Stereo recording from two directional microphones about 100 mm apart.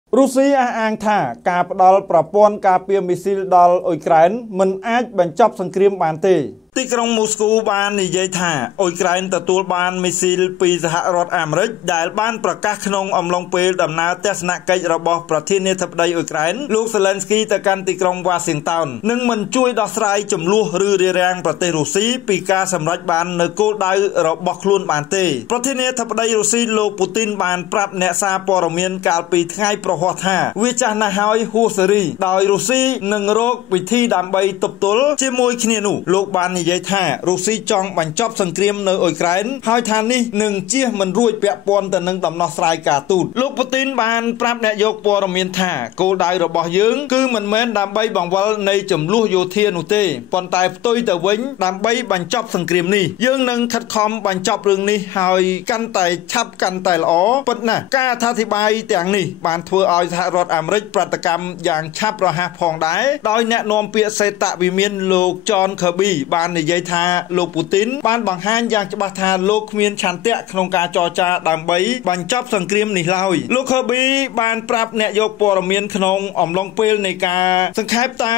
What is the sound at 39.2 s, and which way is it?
Speech, 25° left (ahead or behind).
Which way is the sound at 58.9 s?
30° left (ahead or behind).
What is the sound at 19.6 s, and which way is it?
A man's voice, 20° left (ahead or behind).